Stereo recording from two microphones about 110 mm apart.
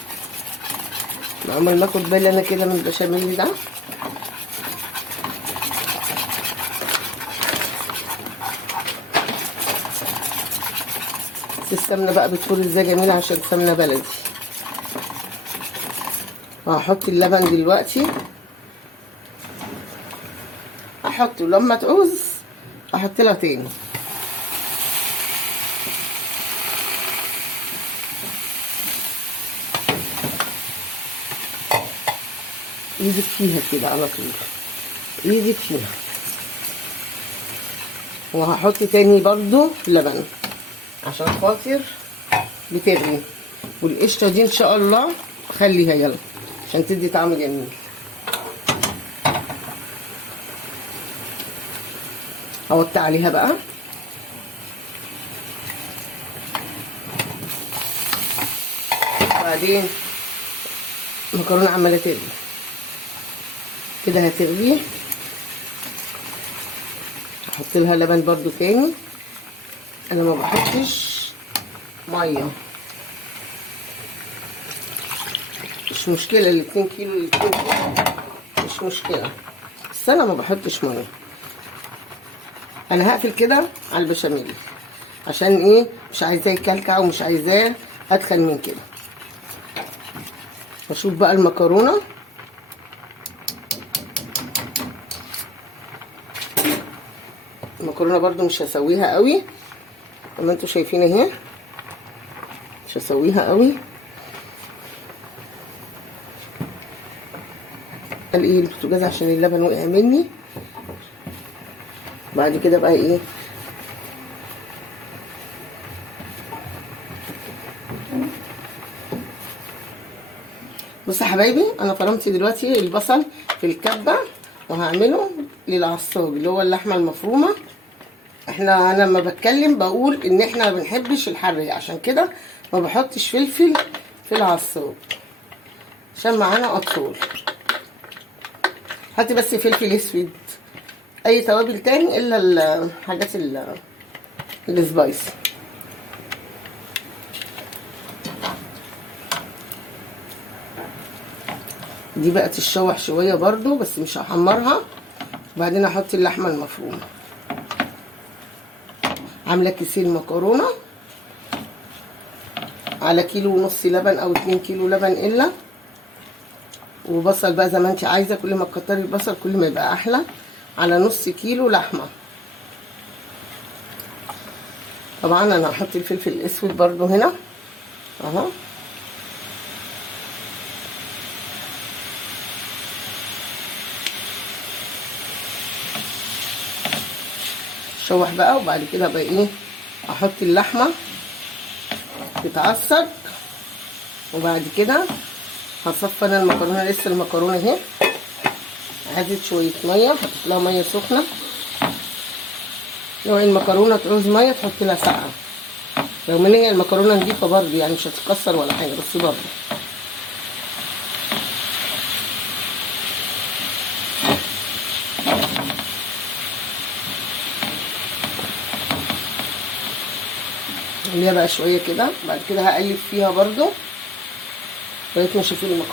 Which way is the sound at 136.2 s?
30° left (ahead or behind).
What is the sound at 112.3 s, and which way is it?
Speech, 75° left (ahead or behind).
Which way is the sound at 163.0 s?
30° left (ahead or behind).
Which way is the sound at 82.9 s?
85° left.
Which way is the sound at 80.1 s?
60° left (ahead or behind).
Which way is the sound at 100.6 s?
75° left (ahead or behind).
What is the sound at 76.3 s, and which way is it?
Speech, 90° left.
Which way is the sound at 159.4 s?
65° left (ahead or behind).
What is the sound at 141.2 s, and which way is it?
Speech, 30° left (ahead or behind).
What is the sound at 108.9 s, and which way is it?
Speech, 90° left.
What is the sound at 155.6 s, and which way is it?
Speech, 45° left (ahead or behind).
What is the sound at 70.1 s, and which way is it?
Speech, 70° left (ahead or behind).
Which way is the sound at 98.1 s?
30° left (ahead or behind).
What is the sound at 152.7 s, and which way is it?
Speech, 30° left (ahead or behind).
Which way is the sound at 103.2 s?
85° left.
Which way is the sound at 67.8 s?
90° left.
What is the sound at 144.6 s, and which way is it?
Speech, 35° left (ahead or behind).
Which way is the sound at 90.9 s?
60° left (ahead or behind).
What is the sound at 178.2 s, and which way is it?
Speech, 30° left (ahead or behind).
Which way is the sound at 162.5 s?
5° left (ahead or behind).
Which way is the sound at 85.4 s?
70° left (ahead or behind).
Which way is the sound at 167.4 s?
30° left (ahead or behind).